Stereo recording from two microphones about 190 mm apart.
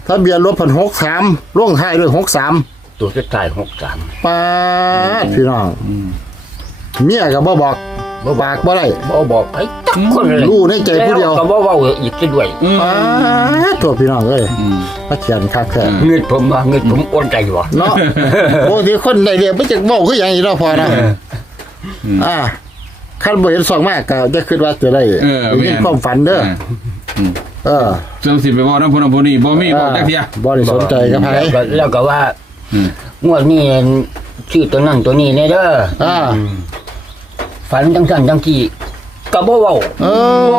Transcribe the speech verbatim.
ทะเบียนรถพันหกสามล่วงท้ายด้วยหกสามตัวสุดท้ายหกสามปาดพี่น้องเมียกับบ่บอกบ่บากบ่ได้บ่บอกไอ้คนเลยรู้ในใจผู้เดียวก็บ่เว้าอีกด้วยปาดตัวพี่น้องเอ้ยมาเขียนคักแท้เงินผมว่าเงินผมโอนใจบ่เนาะโอ้ที่คนได้เรียกบ่จักเว้าคือหยังอีกเนาะพอนะอ่าคันบ่เห็นสองมากก็จะคิดว่าจะได้มีความฝันเด้อเออจังสิไปเว้านำพุ่นพุ่นนี่บ่มีบ่จักเที่ยบ่ได้สนใจกับไผแล้วก็ว่างวดนี้ชื่อตัวนั้นตัวนี้แน่เด้ออ่าฝันจังซั่นจังซี่ก็บ่เว้าเออ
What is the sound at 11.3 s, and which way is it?
Speech, centre (ahead or behind).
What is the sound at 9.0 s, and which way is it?
Speech, centre (ahead or behind).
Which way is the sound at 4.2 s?
15° left (ahead or behind).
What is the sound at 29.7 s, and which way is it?
Speech, 10° left (ahead or behind).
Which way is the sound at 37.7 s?
5° right (ahead or behind).